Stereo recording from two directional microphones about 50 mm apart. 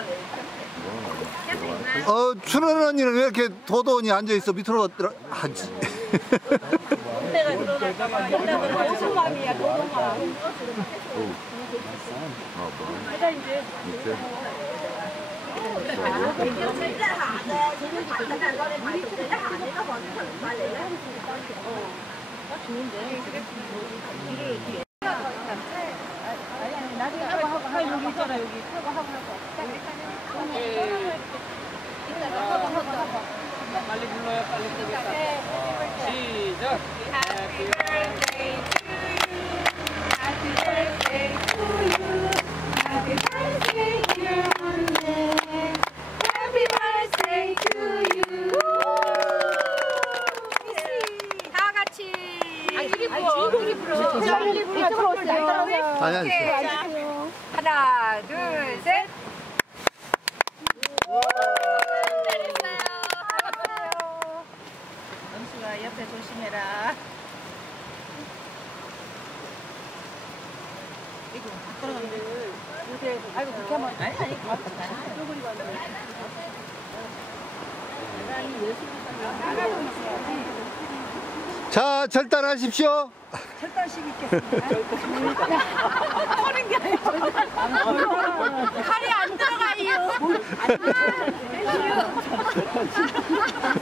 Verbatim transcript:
어, 춘원 언니는 왜 이렇게 도돈이 앉아있어? 밑으로 하지. 내가 들어갈까봐 일단은 도도맘이야, 도도맘. 일단 이제. 나중에 하고 하고 하고 여기 있잖아, 여기 하고 하고 하고. 빨리 불러요, 빨리 부르겠다. 시작. Happy birthday to you. Happy birthday to you. Happy birthday dear 언니. Happy birthday to you. 다 같이. 아이들이 불어. 아이들이 불어. 이쪽으로 오세요. 아니 아니. 하나, 둘, 셋. 옆에 조심해라. 이거 떨어졌는데. 아이고 그렇게 하면 아니 아니. 쪼그리 가면. 자, 절단하십시오. 절단식 있겠습니다. 터는 게 아니고 칼이 안 들어가요.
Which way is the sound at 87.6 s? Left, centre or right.
Centre.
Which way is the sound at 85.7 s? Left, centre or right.
Left.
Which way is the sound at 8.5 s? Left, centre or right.
Centre.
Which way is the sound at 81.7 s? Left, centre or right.
Centre.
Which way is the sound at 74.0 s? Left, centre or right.
Centre.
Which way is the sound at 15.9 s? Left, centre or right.
Centre.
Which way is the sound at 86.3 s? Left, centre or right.
Centre.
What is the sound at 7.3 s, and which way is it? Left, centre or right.
Speech, centre.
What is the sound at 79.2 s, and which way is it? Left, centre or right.
Speech, centre.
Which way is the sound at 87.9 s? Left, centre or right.
Centre.